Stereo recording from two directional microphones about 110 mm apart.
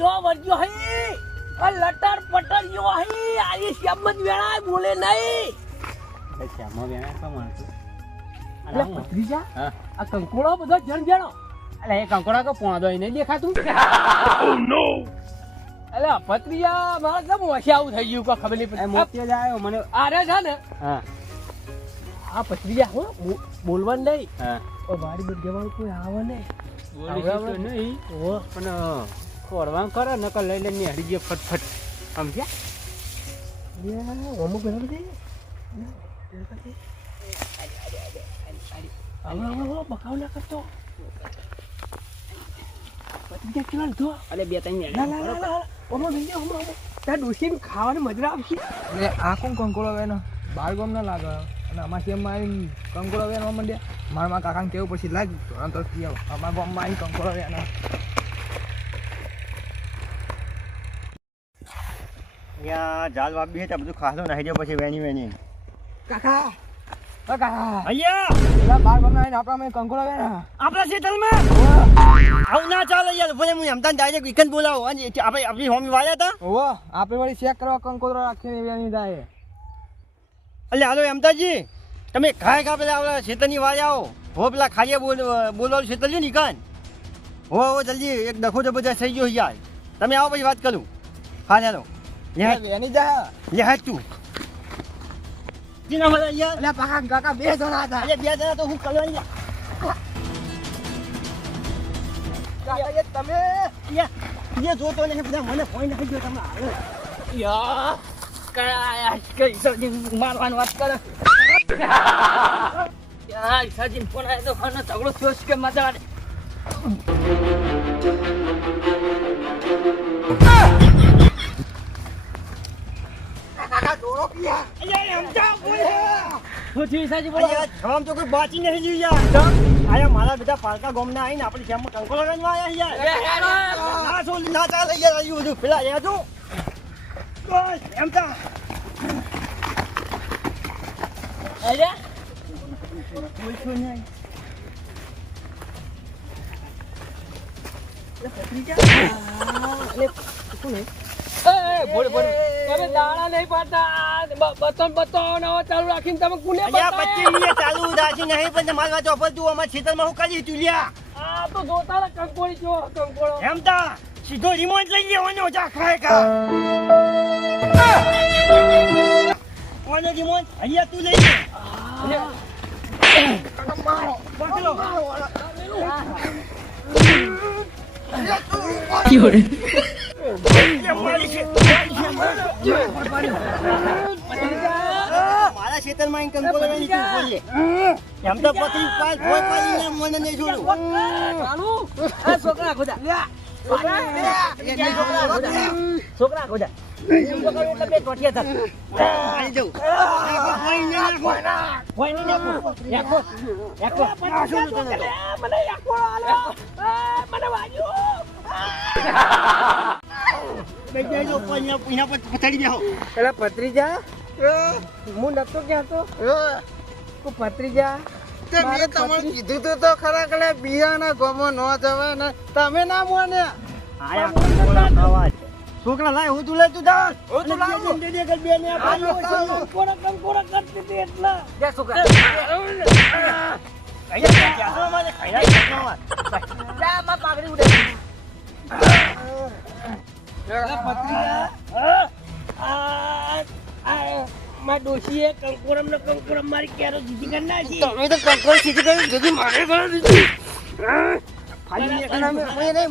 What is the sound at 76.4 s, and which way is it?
Speech, 40° right (ahead or behind).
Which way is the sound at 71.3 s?
Centre (ahead or behind).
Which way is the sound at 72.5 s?
15° left (ahead or behind).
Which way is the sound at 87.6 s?
25° left (ahead or behind).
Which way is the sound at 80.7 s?
20° left (ahead or behind).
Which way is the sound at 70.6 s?
15° left (ahead or behind).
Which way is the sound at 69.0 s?
10° right (ahead or behind).